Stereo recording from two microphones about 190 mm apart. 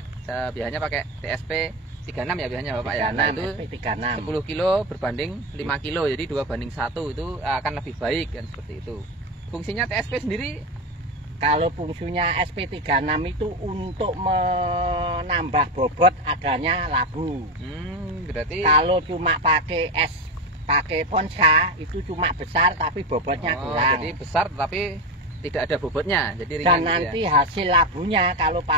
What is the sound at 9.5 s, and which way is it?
Speech, centre (ahead or behind).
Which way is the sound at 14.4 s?
30° right (ahead or behind).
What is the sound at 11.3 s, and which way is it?
Speech, 30° right (ahead or behind).